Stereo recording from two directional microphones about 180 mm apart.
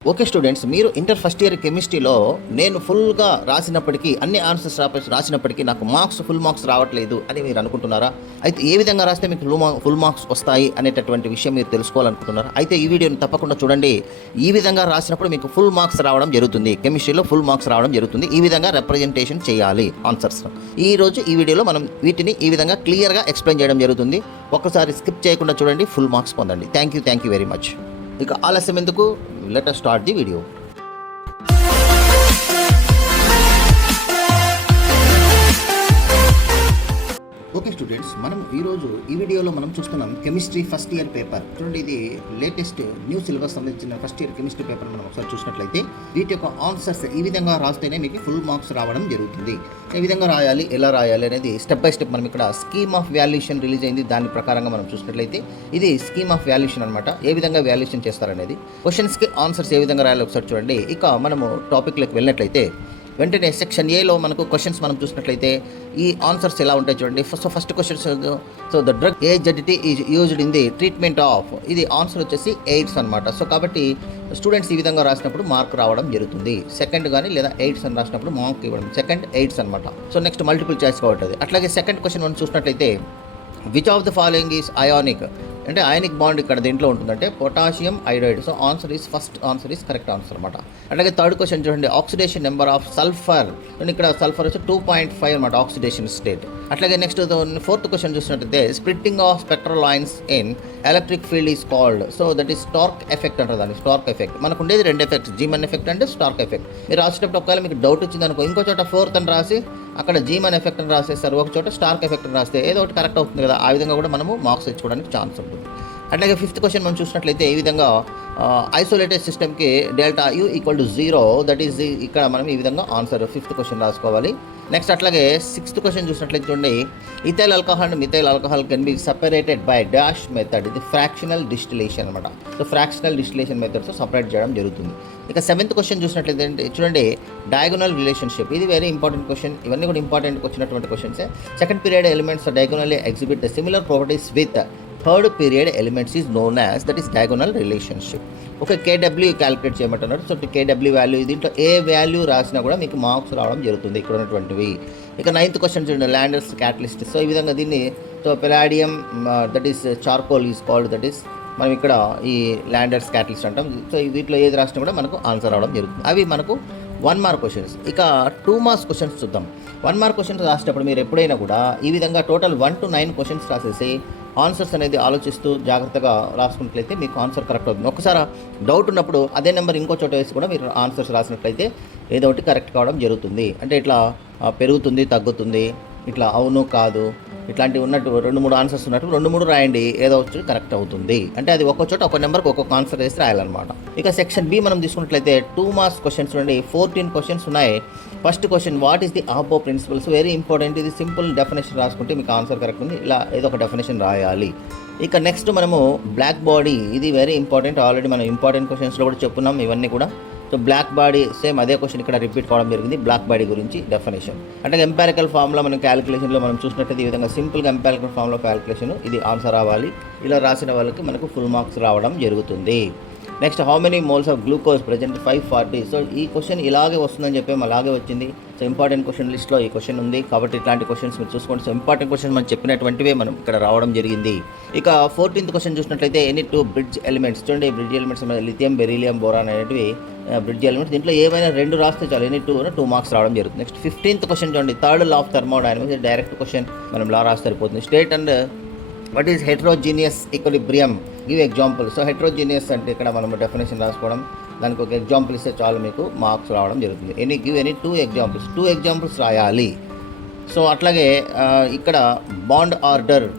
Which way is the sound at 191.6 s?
45° left (ahead or behind).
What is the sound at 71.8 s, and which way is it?
Speech, 55° left (ahead or behind).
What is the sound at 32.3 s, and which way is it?
Music, centre (ahead or behind).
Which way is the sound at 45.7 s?
50° left (ahead or behind).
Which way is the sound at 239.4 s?
45° left (ahead or behind).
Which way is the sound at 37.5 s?
50° left (ahead or behind).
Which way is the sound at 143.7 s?
45° left (ahead or behind).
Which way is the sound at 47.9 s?
50° left (ahead or behind).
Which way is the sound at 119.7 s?
55° left (ahead or behind).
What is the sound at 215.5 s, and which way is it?
Speech, 45° left (ahead or behind).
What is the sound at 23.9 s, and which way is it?
Speech, 50° left (ahead or behind).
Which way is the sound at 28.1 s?
30° left (ahead or behind).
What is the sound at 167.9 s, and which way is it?
A man's voice, 55° left (ahead or behind).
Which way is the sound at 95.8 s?
55° left (ahead or behind).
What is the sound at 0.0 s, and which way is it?
Speech, 45° left (ahead or behind).